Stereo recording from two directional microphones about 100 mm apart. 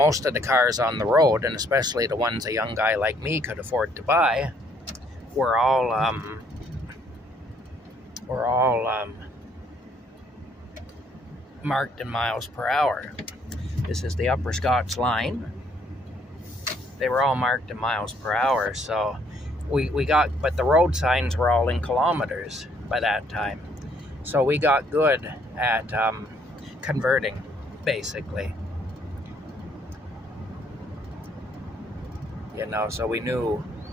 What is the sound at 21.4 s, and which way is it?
Speech, 10° left (ahead or behind).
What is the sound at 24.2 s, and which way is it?
Speech, 20° right (ahead or behind).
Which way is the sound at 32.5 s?
25° right (ahead or behind).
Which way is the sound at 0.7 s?
40° right (ahead or behind).